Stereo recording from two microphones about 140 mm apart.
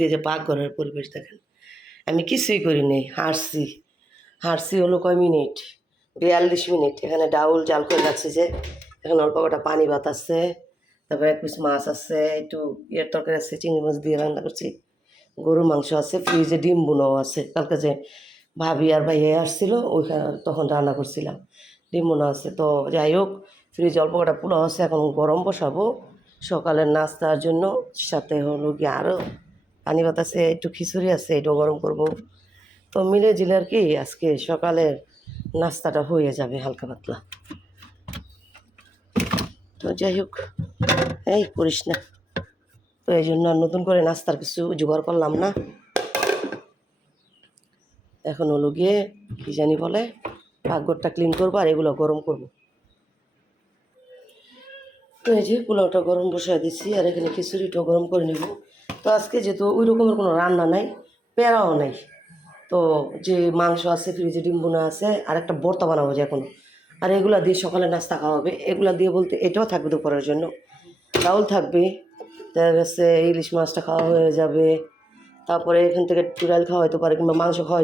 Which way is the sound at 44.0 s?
5° left (ahead or behind).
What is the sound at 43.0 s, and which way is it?
Speech, 20° left (ahead or behind).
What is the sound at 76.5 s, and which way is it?
Speech, 15° left (ahead or behind).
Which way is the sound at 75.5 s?
5° left (ahead or behind).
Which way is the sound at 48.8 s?
Centre (ahead or behind).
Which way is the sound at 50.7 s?
20° right (ahead or behind).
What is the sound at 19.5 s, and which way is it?
Speech, 30° right (ahead or behind).